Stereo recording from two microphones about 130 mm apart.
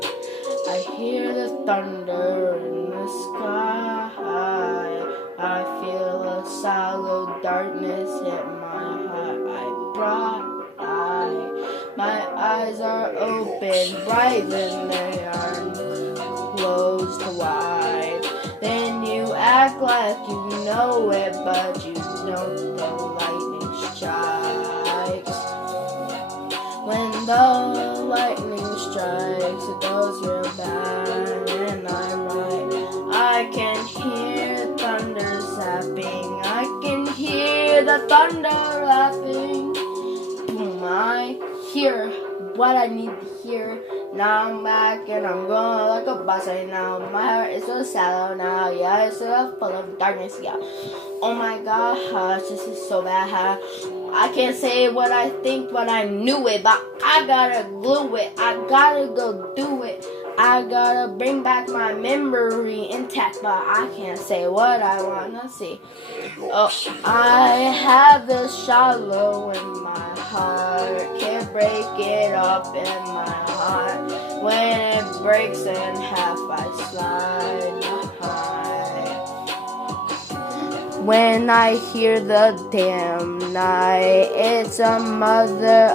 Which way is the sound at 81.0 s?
20° left (ahead or behind).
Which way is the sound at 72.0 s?
60° left (ahead or behind).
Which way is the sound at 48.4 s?
50° left (ahead or behind).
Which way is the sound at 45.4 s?
50° left (ahead or behind).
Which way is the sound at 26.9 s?
50° left (ahead or behind).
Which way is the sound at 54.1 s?
60° left (ahead or behind).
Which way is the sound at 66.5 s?
50° left (ahead or behind).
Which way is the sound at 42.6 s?
45° left (ahead or behind).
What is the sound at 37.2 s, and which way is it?
Child singing, 55° left (ahead or behind).